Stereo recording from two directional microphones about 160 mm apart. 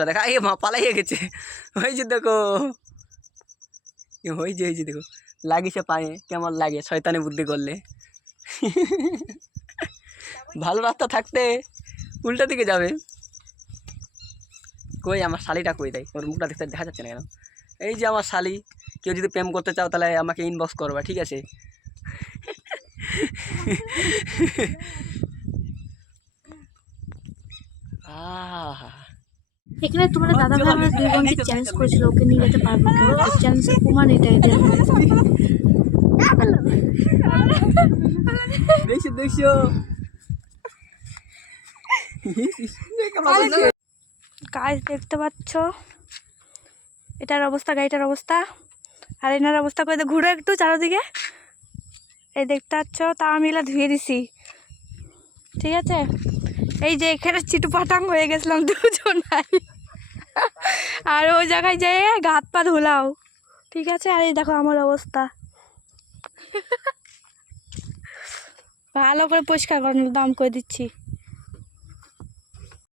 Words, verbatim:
দেখা এই মা পালাইয়ে গেছে ওই যে দেখো ওই যে ওই যে দেখো লাগিয়েছে পায়ে কেমন লাগে শয়তানি বুদ্ধি করলে ভালো রাস্তা থাকতে উল্টা দিকে যাবে কই আমার শালিটা কই দেয় ওর মুখটা দেখতে দেখা যাচ্ছে না কেন এই যে আমার শালি কেউ যদি প্রেম করতে চাও তাহলে আমাকে ইনবক্স করবা ঠিক আছে এখানে তোমরা দাদা ভাই আমরা দুই বোনকে চ্যালেঞ্জ করেছিল ওকে নিয়ে যেতে পারবো না চ্যালেঞ্জের প্রমাণ এটা এদের দেখছো দেখছো গাছ দেখতে পাচ্ছ এটার অবস্থা গাড়িটার অবস্থা আর এনার অবস্থা করে ঘুরে একটু চারোদিকে এই দেখতে পাচ্ছ তা আমি এগুলো ধুয়ে দিছি ঠিক আছে এই যে এখানে চিটু পাটাং হয়ে গেছিলাম দুজন নাই আর ওই জায়গায় যেয়ে হাত পা ধুলাও ঠিক আছে আর এই দেখো আমার অবস্থা ভালো করে পরিষ্কার করানোর দাম করে দিচ্ছি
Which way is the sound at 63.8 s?
30° left (ahead or behind).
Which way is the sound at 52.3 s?
5° left (ahead or behind).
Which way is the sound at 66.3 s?
35° right (ahead or behind).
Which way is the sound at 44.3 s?
Centre (ahead or behind).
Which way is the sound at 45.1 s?
Centre (ahead or behind).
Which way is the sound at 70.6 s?
60° right (ahead or behind).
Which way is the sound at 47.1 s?
10° left (ahead or behind).